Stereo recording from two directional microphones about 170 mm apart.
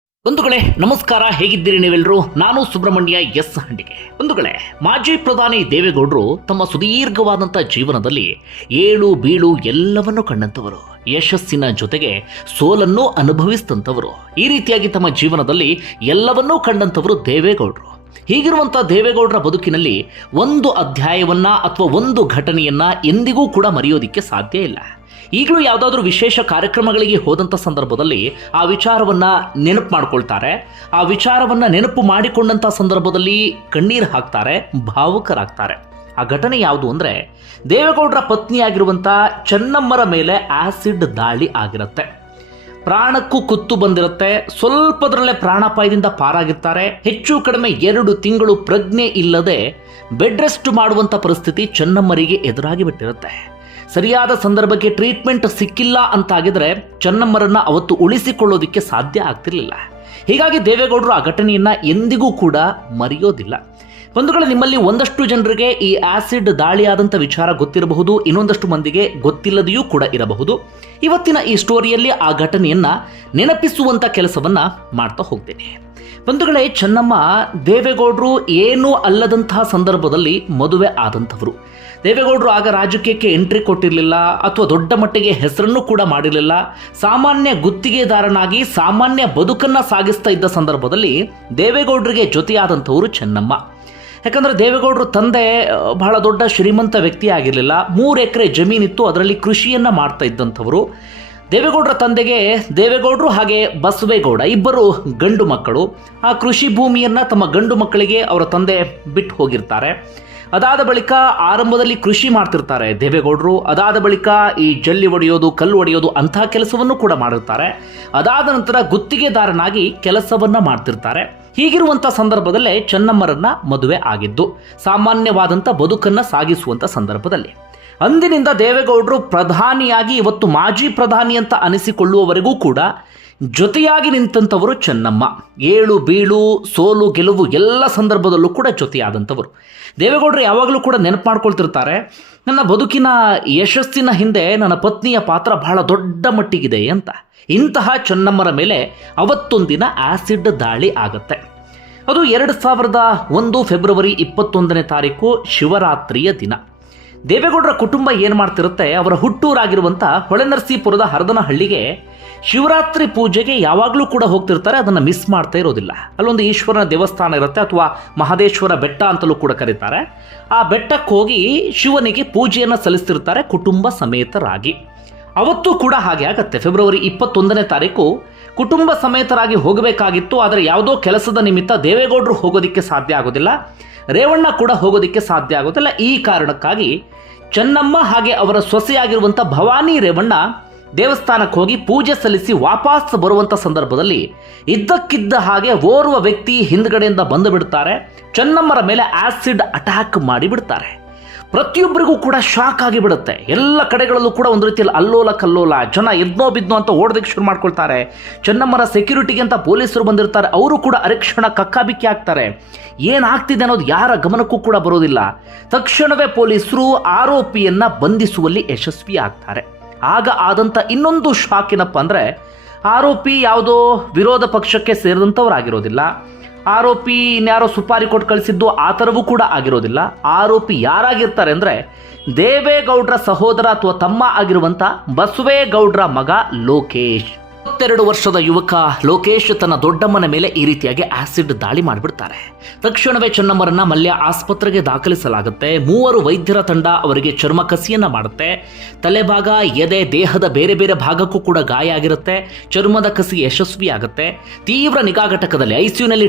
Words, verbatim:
ಬಂಧುಗಳೇ ನಮಸ್ಕಾರ, ಹೇಗಿದ್ದೀರಿ ನೀವೆಲ್ಲರೂ? ನಾನು ಸುಬ್ರಹ್ಮಣ್ಯ ಎಸ್ ಹಂಡಿಗೆ. ಬಂಧುಗಳೇ, ಮಾಜಿ ಪ್ರಧಾನಿ ದೇವೇಗೌಡರು ತಮ್ಮ ಸುದೀರ್ಘವಾದಂಥ ಜೀವನದಲ್ಲಿ ಏಳು ಬೀಳು ಎಲ್ಲವನ್ನೂ ಕಂಡಂಥವರು, ಯಶಸ್ಸಿನ ಜೊತೆಗೆ ಸೋಲನ್ನು ಅನುಭವಿಸಿದಂಥವರು. ಈ ರೀತಿಯಾಗಿ ತಮ್ಮ ಜೀವನದಲ್ಲಿ ಎಲ್ಲವನ್ನೂ ಕಂಡಂಥವರು ದೇವೇಗೌಡರು. ಹೀಗಿರುವಂಥ ದೇವೇಗೌಡರ ಬದುಕಿನಲ್ಲಿ ಒಂದು ಅಧ್ಯಾಯವನ್ನ ಅಥವಾ ಒಂದು ಘಟನೆಯನ್ನ ಎಂದಿಗೂ ಕೂಡ ಮರೆಯೋದಿಕ್ಕೆ ಸಾಧ್ಯ ಇಲ್ಲ. ಈಗಲೂ ಯಾವುದಾದ್ರೂ ವಿಶೇಷ ಕಾರ್ಯಕ್ರಮಗಳಿಗೆ ಹೋದಂಥ ಸಂದರ್ಭದಲ್ಲಿ ಆ ವಿಚಾರವನ್ನು ನೆನಪು ಮಾಡ್ಕೊಳ್ತಾರೆ. ಆ ವಿಚಾರವನ್ನು ನೆನಪು ಮಾಡಿಕೊಂಡಂಥ ಸಂದರ್ಭದಲ್ಲಿ ಕಣ್ಣೀರು ಹಾಕ್ತಾರೆ, ಭಾವುಕರಾಗ್ತಾರೆ. ಆ ಘಟನೆ ಯಾವುದು ಅಂದರೆ, ದೇವೇಗೌಡರ ಪತ್ನಿಯಾಗಿರುವಂಥ ಚೆನ್ನಮ್ಮರ ಮೇಲೆ ಆಸಿಡ್ ದಾಳಿ ಆಗಿರುತ್ತೆ. ಪ್ರಾಣಕ್ಕೂ ಕುತ್ತು ಬಂದಿರುತ್ತೆ. ಸ್ವಲ್ಪದರಲ್ಲೇ ಪ್ರಾಣಾಪಾಯದಿಂದ ಪಾರಾಗಿರ್ತಾರೆ. ಹೆಚ್ಚು ಕಡಿಮೆ ಎರಡು ತಿಂಗಳು ಪ್ರಜ್ಞೆ ಇಲ್ಲದೆ ಬೆಡ್ ರೆಸ್ಟ್ ಮಾಡುವಂಥ ಪರಿಸ್ಥಿತಿ ಚೆನ್ನಮ್ಮರಿಗೆ ಎದುರಾಗಿ ಬಿಟ್ಟಿರುತ್ತೆ. ಸರಿಯಾದ ಸಂದರ್ಭಕ್ಕೆ ಟ್ರೀಟ್ಮೆಂಟ್ ಸಿಕ್ಕಿಲ್ಲ ಅಂತಾಗಿದ್ರೆ ಚೆನ್ನಮ್ಮರನ್ನ ಅವತ್ತು ಉಳಿಸಿಕೊಳ್ಳೋದಿಕ್ಕೆ ಸಾಧ್ಯ ಆಗ್ತಿರ್ಲಿಲ್ಲ. ಹೀಗಾಗಿ ದೇವೇಗೌಡರು ಆ ಘಟನೆಯನ್ನ ಎಂದಿಗೂ ಕೂಡ ಮರೆಯೋದಿಲ್ಲ. ಬಂಧುಗಳು, ನಿಮ್ಮಲ್ಲಿ ಒಂದಷ್ಟು ಜನರಿಗೆ ಈ ಆಸಿಡ್ ದಾಳಿಯಾದಂಥ ವಿಚಾರ ಗೊತ್ತಿರಬಹುದು, ಇನ್ನೊಂದಷ್ಟು ಮಂದಿಗೆ ಗೊತ್ತಿಲ್ಲದೆಯೂ ಕೂಡ ಇರಬಹುದು. ಇವತ್ತಿನ ಈ ಸ್ಟೋರಿಯಲ್ಲಿ ಆ ಘಟನೆಯನ್ನ ನೆನಪಿಸುವಂಥ ಕೆಲಸವನ್ನ ಮಾಡ್ತಾ ಹೋಗ್ತೇನೆ. ಬಂಧುಗಳೇ, ಚೆನ್ನಮ್ಮ ದೇವೇಗೌಡರು ಏನೂ ಅಲ್ಲದಂತಹ ಸಂದರ್ಭದಲ್ಲಿ ಮದುವೆ ಆದಂಥವರು. ದೇವೇಗೌಡರು ಆಗ ರಾಜಕೀಯಕ್ಕೆ ಎಂಟ್ರಿ ಕೊಟ್ಟಿರಲಿಲ್ಲ ಅಥವಾ ದೊಡ್ಡ ಮಟ್ಟಿಗೆ ಹೆಸರನ್ನು ಕೂಡ ಮಾಡಿರಲಿಲ್ಲ. ಸಾಮಾನ್ಯ ಗುತ್ತಿಗೆದಾರನಾಗಿ ಸಾಮಾನ್ಯ ಬದುಕನ್ನು ಸಾಗಿಸ್ತಾ ಇದ್ದ ಸಂದರ್ಭದಲ್ಲಿ ದೇವೇಗೌಡರಿಗೆ ಜೊತೆಯಾದಂಥವರು ಚೆನ್ನಮ್ಮ. ಯಾಕಂದರೆ ದೇವೇಗೌಡರು ತಂದೆ ಬಹಳ ದೊಡ್ಡ ಶ್ರೀಮಂತ ವ್ಯಕ್ತಿ ಆಗಿರಲಿಲ್ಲ. ಮೂರು ಎಕರೆ ಜಮೀನಿತ್ತು, ಅದರಲ್ಲಿ ಕೃಷಿಯನ್ನು ಮಾಡ್ತಾ ಇದ್ದಂಥವರು. ದೇವೇಗೌಡರ ತಂದೆಗೆ ದೇವೇಗೌಡರು ಹಾಗೆ ಬಸವೇಗೌಡ ಇಬ್ಬರು ಗಂಡು ಮಕ್ಕಳು. ಆ ಕೃಷಿ ಭೂಮಿಯನ್ನು ತಮ್ಮ ಗಂಡು ಮಕ್ಕಳಿಗೆ ಅವರ ತಂದೆ ಬಿಟ್ಟು ಹೋಗಿರ್ತಾರೆ. ಅದಾದ ಬಳಿಕ ಆರಂಭದಲ್ಲಿ ಕೃಷಿ ಮಾಡ್ತಿರ್ತಾರೆ ದೇವೇಗೌಡರು. ಅದಾದ ಬಳಿಕ ಈ ಜಲ್ಲಿ ಒಡೆಯೋದು, ಕಲ್ಲು ಒಡೆಯೋದು ಅಂತಹ ಕೆಲಸವನ್ನು ಕೂಡ ಮಾಡಿರ್ತಾರೆ. ಅದಾದ ನಂತರ ಗುತ್ತಿಗೆದಾರನಾಗಿ ಕೆಲಸವನ್ನ ಮಾಡ್ತಿರ್ತಾರೆ. ಹೀಗಿರುವಂಥ ಸಂದರ್ಭದಲ್ಲೇ ಚೆನ್ನಮ್ಮರನ್ನ ಮದುವೆ ಆಗಿದ್ದು, ಸಾಮಾನ್ಯವಾದಂಥ ಬದುಕನ್ನು ಸಾಗಿಸುವಂಥ ಸಂದರ್ಭದಲ್ಲಿ. ಅಂದಿನಿಂದ ದೇವೇಗೌಡರು ಪ್ರಧಾನಿಯಾಗಿ ಇವತ್ತು ಮಾಜಿ ಪ್ರಧಾನಿ ಅಂತ ಅನಿಸಿಕೊಳ್ಳುವವರೆಗೂ ಕೂಡ ಜೊತೆಯಾಗಿ ನಿಂತಂಥವರು ಚೆನ್ನಮ್ಮ. ಏಳು ಬೀಳು, ಸೋಲು ಗೆಲುವು ಎಲ್ಲ ಸಂದರ್ಭದಲ್ಲೂ ಕೂಡ ಜೊತೆಯಾದಂಥವರು. ದೇವೇಗೌಡರು ಯಾವಾಗಲೂ ಕೂಡ ನೆನಪು ಮಾಡ್ಕೊಳ್ತಿರ್ತಾರೆ, ನನ್ನ ಬದುಕಿನ ಯಶಸ್ಸಿನ ಹಿಂದೆ ನನ್ನ ಪತ್ನಿಯ ಪಾತ್ರ ಬಹಳ ದೊಡ್ಡ ಮಟ್ಟಿಗಿದೆ ಅಂತ. ಇಂತಹ ಚೆನ್ನಮ್ಮರ ಮೇಲೆ ಅವತ್ತೊಂದಿನ ಆಸಿಡ್ ದಾಳಿ ಆಗತ್ತೆ. ಅದು ಎರಡು ಸಾವಿರದ ಒಂದು ಫೆಬ್ರವರಿ ಇಪ್ಪತ್ತೊಂದನೇ ತಾರೀಕು ಶಿವರಾತ್ರಿಯ ದಿನ. ದೇವೇಗೌಡರ ಕುಟುಂಬ ಏನು ಮಾಡ್ತಿರುತ್ತೆ, ಅವರ ಹುಟ್ಟೂರಾಗಿರುವಂಥ ಹೊಳೆನರಸೀಪುರದ ಹರದನಹಳ್ಳಿಗೆ ಶಿವರಾತ್ರಿ ಪೂಜೆಗೆ ಯಾವಾಗಲೂ ಕೂಡ ಹೋಗ್ತಿರ್ತಾರೆ. ಅದನ್ನು ಮಿಸ್ ಮಾಡ್ತಾ ಇರೋದಿಲ್ಲ. ಅಲ್ಲೊಂದು ಈಶ್ವರನ ದೇವಸ್ಥಾನ ಇರುತ್ತೆ, ಅಥವಾ ಮಹದೇಶ್ವರ ಬೆಟ್ಟ ಅಂತಲೂ ಕೂಡ ಕರೀತಾರೆ. ಆ ಬೆಟ್ಟಕ್ಕೆ ಹೋಗಿ ಶಿವನಿಗೆ ಪೂಜೆಯನ್ನು ಸಲ್ಲಿಸ್ತಿರ್ತಾರೆ ಕುಟುಂಬ ಸಮೇತರಾಗಿ. ಅವತ್ತು ಕೂಡ ಹಾಗೆ ಆಗತ್ತೆ. ಫೆಬ್ರವರಿ ಇಪ್ಪತ್ತೊಂದನೇ ತಾರೀಕು ಕುಟುಂಬ ಸಮೇತರಾಗಿ ಹೋಗಬೇಕಾಗಿತ್ತು. ಆದರೆ ಯಾವುದೋ ಕೆಲಸದ ನಿಮಿತ್ತ ದೇವೇಗೌಡರು ಹೋಗೋದಿಕ್ಕೆ ಸಾಧ್ಯ ಆಗೋದಿಲ್ಲ, ರೇವಣ್ಣ ಕೂಡ ಹೋಗೋದಿಕ್ಕೆ ಸಾಧ್ಯ ಆಗೋದಿಲ್ಲ. ಈ ಕಾರಣಕ್ಕಾಗಿ ಚೆನ್ನಮ್ಮ ಹಾಗೆ ಅವರ ಸೊಸೆಯಾಗಿರುವಂಥ ಭವಾನಿ ರೇವಣ್ಣ ದೇವಸ್ಥಾನಕ್ಕೆ ಹೋಗಿ ಪೂಜೆ ಸಲ್ಲಿಸಿ ವಾಪಸ್ ಬರುವಂಥ ಸಂದರ್ಭದಲ್ಲಿ ಇದ್ದಕ್ಕಿದ್ದ ಹಾಗೆ ಓರ್ವ ವ್ಯಕ್ತಿ ಹಿಂದ್ಗಡೆಯಿಂದ ಬಂದು ಬಿಡ್ತಾರೆ. ಚೆನ್ನಮ್ಮರ ಮೇಲೆ ಆಸಿಡ್ ಅಟ್ಯಾಕ್ ಮಾಡಿ ಬಿಡ್ತಾರೆ. ಪ್ರತಿಯೊಬ್ಬರಿಗೂ ಕೂಡ ಶಾಕ್ ಆಗಿಬಿಡುತ್ತೆ. ಎಲ್ಲ ಕಡೆಗಳಲ್ಲೂ ಕೂಡ ಒಂದು ರೀತಿಯಲ್ಲಿ ಅಲ್ಲೋಲ ಕಲ್ಲೋಲ, ಜನ ಎದ್ನೋ ಬಿದ್ನೋ ಅಂತ ಓಡೋದಕ್ಕೆ ಶುರು ಮಾಡ್ಕೊಳ್ತಾರೆ. ಚೆನ್ನಮ್ಮರ ಸೆಕ್ಯೂರಿಟಿಗೆ ಅಂತ ಪೊಲೀಸರು ಬಂದಿರ್ತಾರೆ, ಅವರು ಕೂಡ ಅರೆಕ್ಷಣ ಕಕ್ಕಾಬಿಕ್ಕಿ ಆಗ್ತಾರೆ. ಏನಾಗ್ತಿದೆ ಅನ್ನೋದು ಯಾರ ಗಮನಕ್ಕೂ ಕೂಡ ಬರೋದಿಲ್ಲ. ತಕ್ಷಣವೇ ಪೊಲೀಸರು ಆರೋಪಿಯನ್ನ ಬಂಧಿಸುವಲ್ಲಿ ಯಶಸ್ವಿ ಆಗ್ತಾರೆ. ಆಗ ಆದಂಥ ಇನ್ನೊಂದು ಶಾಕ್ ಏನಪ್ಪ ಅಂದರೆ, ಆರೋಪಿ ಯಾವುದೋ ವಿರೋಧ ಪಕ್ಷಕ್ಕೆ ಸೇರಿದಂಥವರಾಗಿರೋದಿಲ್ಲ, ಆರೋಪಿ ಇನ್ಯಾರೋ ಸುಪಾರಿ ಕೊಟ್ಟು ಕಳಿಸಿದ್ದು ಆ ಥರವೂ ಕೂಡ ಆಗಿರೋದಿಲ್ಲ. ಆರೋಪಿ ಯಾರಾಗಿರ್ತಾರೆ ಅಂದರೆ, ದೇವೇಗೌಡರ ಸಹೋದರ ಅಥವಾ ತಮ್ಮ ಆಗಿರುವಂಥ ಬಸವೇಗೌಡರ ಮಗ ಲೋಕೇಶ್. ಇಪ್ಪತ್ತೆರಡು ವರ್ಷದ ಯುವಕ ಲೋಕೇಶ್ ತನ್ನ ದೊಡ್ಡಮ್ಮನ ಮೇಲೆ ಈ ರೀತಿಯಾಗಿ ಆಸಿಡ್ ದಾಳಿ ಮಾಡಿಬಿಡ್ತಾರೆ. ತಕ್ಷಣವೇ ಚೆನ್ನಮ್ಮರನ್ನ ಮಲ್ಯ ಆಸ್ಪತ್ರೆಗೆ ದಾಖಲಿಸಲಾಗುತ್ತೆ. ಮೂವರು ವೈದ್ಯರ ತಂಡ ಅವರಿಗೆ ಚರ್ಮ ಕಸಿಯನ್ನ ಮಾಡುತ್ತೆ. ತಲೆಭಾಗ, ಎದೆ, ದೇಹದ ಬೇರೆ ಬೇರೆ ಭಾಗಕ್ಕೂ ಕೂಡ ಗಾಯ ಆಗಿರುತ್ತೆ. ಚರ್ಮದ ಕಸಿ ಯಶಸ್ವಿ ಆಗುತ್ತೆ. ತೀವ್ರ ನಿಗಾ ಘಟಕದಲ್ಲಿ ಐಸಿಯುನಲ್ಲಿ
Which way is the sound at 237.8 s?
25° right (ahead or behind).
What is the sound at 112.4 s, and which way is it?
Speech, 20° right (ahead or behind).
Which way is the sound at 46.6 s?
35° right (ahead or behind).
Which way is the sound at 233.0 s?
20° right (ahead or behind).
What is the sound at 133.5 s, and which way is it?
Speech, 35° right (ahead or behind).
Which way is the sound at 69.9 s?
30° right (ahead or behind).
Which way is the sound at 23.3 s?
30° right (ahead or behind).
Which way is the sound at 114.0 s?
15° right (ahead or behind).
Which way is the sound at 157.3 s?
25° right (ahead or behind).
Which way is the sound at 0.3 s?
40° right (ahead or behind).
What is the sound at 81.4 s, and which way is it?
Speech, 45° right (ahead or behind).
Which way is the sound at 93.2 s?
30° right (ahead or behind).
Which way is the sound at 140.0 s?
30° right (ahead or behind).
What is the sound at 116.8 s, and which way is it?
Speech, 20° right (ahead or behind).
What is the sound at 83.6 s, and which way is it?
Speech, 30° right (ahead or behind).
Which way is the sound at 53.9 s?
25° right (ahead or behind).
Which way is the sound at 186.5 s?
30° right (ahead or behind).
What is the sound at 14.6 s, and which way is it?
Speech, 30° right (ahead or behind).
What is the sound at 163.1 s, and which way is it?
A man's voice, 25° right (ahead or behind).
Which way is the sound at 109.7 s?
35° right (ahead or behind).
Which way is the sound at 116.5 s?
35° right (ahead or behind).